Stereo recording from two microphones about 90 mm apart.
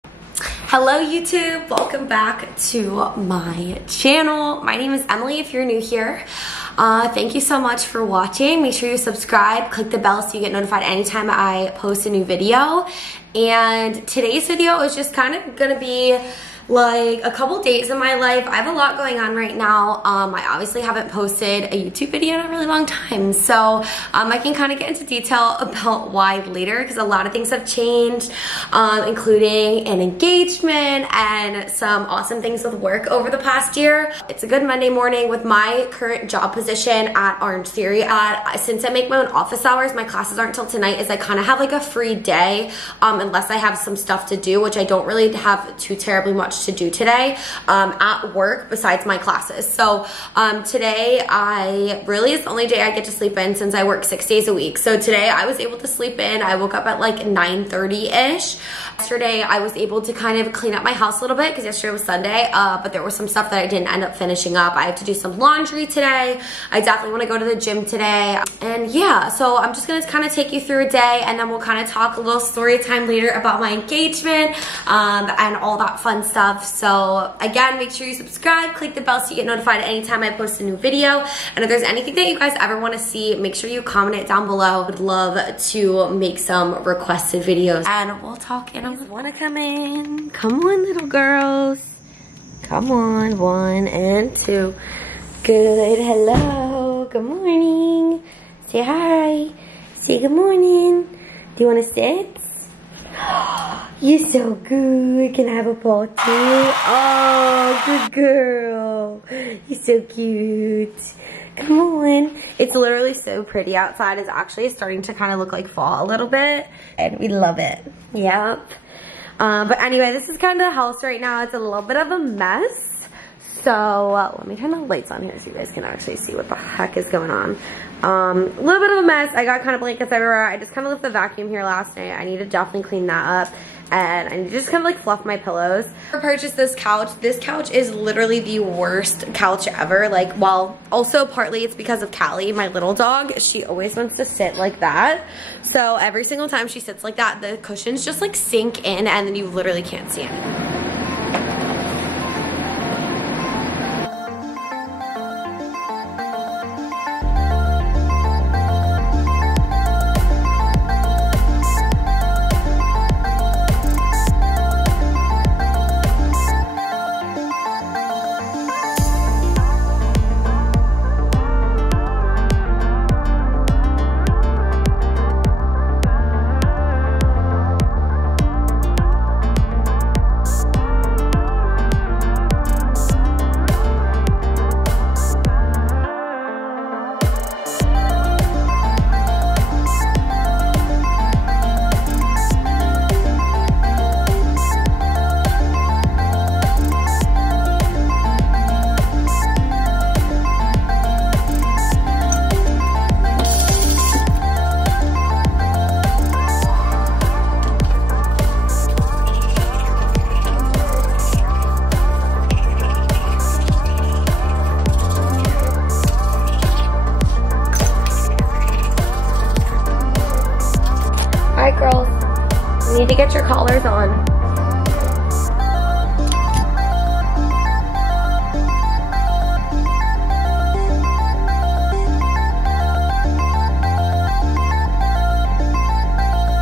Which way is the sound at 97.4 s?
15° right (ahead or behind).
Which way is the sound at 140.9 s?
20° right (ahead or behind).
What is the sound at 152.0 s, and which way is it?
Vehicle, 20° right (ahead or behind).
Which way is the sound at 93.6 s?
20° right (ahead or behind).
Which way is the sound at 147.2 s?
Centre (ahead or behind).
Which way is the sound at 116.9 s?
20° right (ahead or behind).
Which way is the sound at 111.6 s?
20° right (ahead or behind).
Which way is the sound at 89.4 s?
20° right (ahead or behind).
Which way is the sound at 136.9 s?
Centre (ahead or behind).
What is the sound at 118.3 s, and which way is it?
A woman's voice, 20° right (ahead or behind).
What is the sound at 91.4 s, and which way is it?
A woman's voice, 15° right (ahead or behind).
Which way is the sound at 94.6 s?
20° right (ahead or behind).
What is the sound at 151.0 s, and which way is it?
Music, 20° right (ahead or behind).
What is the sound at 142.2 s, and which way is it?
A woman's voice, 10° right (ahead or behind).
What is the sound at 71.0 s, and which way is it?
A woman's voice, 10° right (ahead or behind).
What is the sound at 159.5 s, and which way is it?
Music, centre (ahead or behind).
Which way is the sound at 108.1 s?
25° right (ahead or behind).